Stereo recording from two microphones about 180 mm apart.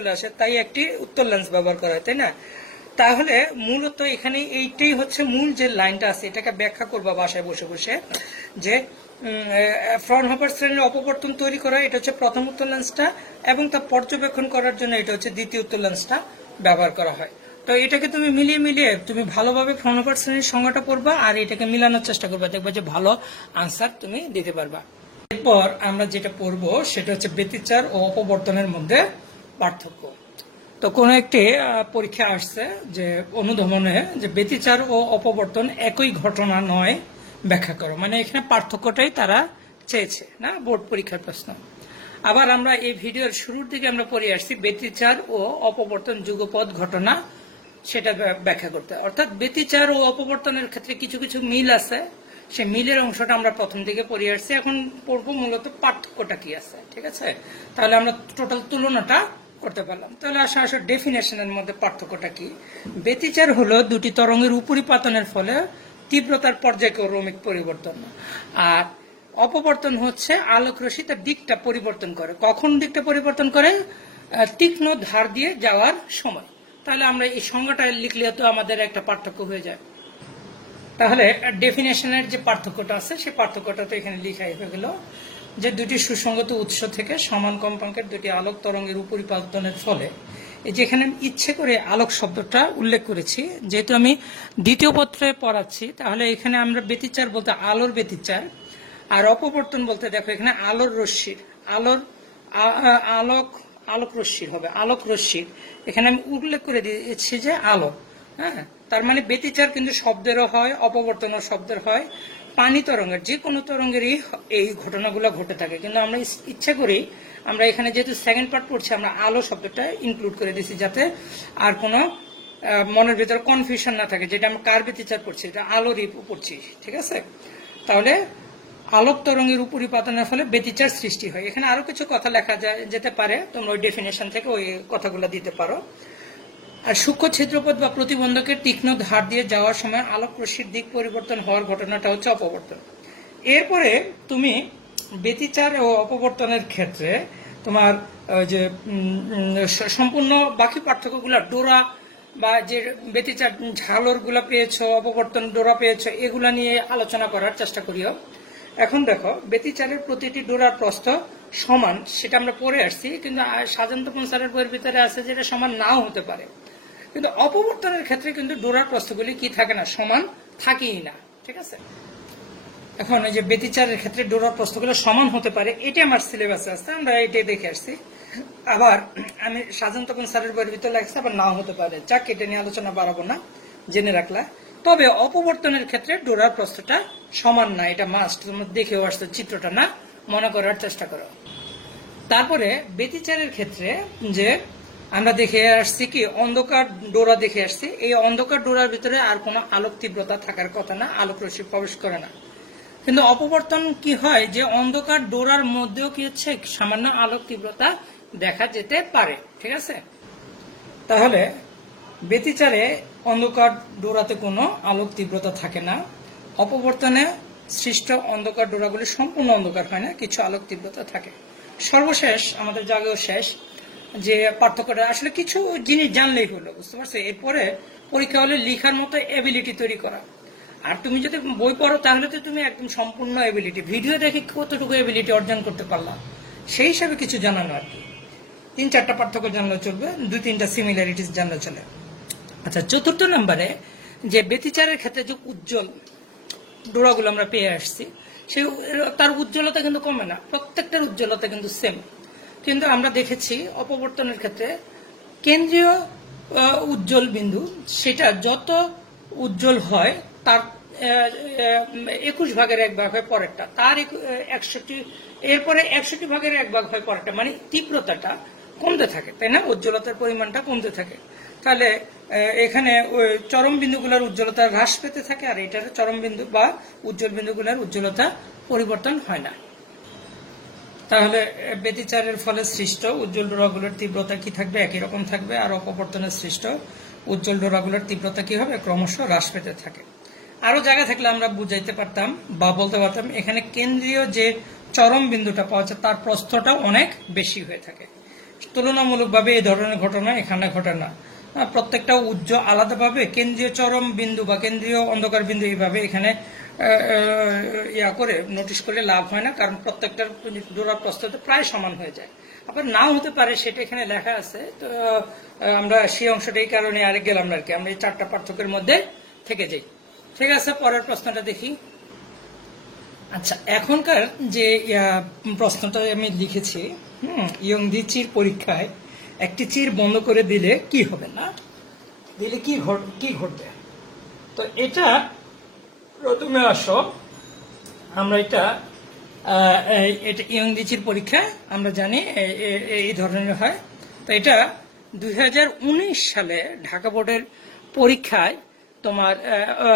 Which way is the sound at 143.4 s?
60° left (ahead or behind).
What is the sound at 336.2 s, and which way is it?
A woman's voice, 15° left (ahead or behind).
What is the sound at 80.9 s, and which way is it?
A man's voice, 60° left (ahead or behind).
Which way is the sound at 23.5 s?
50° left (ahead or behind).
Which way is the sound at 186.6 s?
60° left (ahead or behind).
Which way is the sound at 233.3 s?
60° left (ahead or behind).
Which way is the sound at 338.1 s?
15° left (ahead or behind).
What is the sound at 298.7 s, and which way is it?
A man's voice, 60° left (ahead or behind).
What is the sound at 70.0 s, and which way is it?
A man's voice, 60° left (ahead or behind).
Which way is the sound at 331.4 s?
40° left (ahead or behind).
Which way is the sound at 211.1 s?
60° left (ahead or behind).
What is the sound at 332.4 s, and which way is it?
A woman's voice, 15° left (ahead or behind).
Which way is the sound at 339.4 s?
30° left (ahead or behind).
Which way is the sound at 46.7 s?
60° left (ahead or behind).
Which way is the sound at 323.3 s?
60° left (ahead or behind).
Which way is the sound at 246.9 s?
60° left (ahead or behind).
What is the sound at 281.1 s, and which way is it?
A man's voice, 60° left (ahead or behind).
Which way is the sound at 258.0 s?
55° left (ahead or behind).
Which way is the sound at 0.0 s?
60° left (ahead or behind).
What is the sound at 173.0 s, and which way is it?
A man's voice, 60° left (ahead or behind).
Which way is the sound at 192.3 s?
50° left (ahead or behind).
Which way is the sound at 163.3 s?
55° left (ahead or behind).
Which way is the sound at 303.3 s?
60° left (ahead or behind).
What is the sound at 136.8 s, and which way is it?
Speech, 60° left (ahead or behind).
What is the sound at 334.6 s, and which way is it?
A woman's voice, 25° left (ahead or behind).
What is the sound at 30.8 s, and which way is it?
A woman's voice, 60° left (ahead or behind).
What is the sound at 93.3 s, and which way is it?
Speech, 60° left (ahead or behind).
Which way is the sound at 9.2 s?
60° left (ahead or behind).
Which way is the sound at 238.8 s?
60° left (ahead or behind).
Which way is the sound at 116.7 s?
55° left (ahead or behind).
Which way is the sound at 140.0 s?
60° left (ahead or behind).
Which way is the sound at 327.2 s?
60° left (ahead or behind).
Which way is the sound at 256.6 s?
55° left (ahead or behind).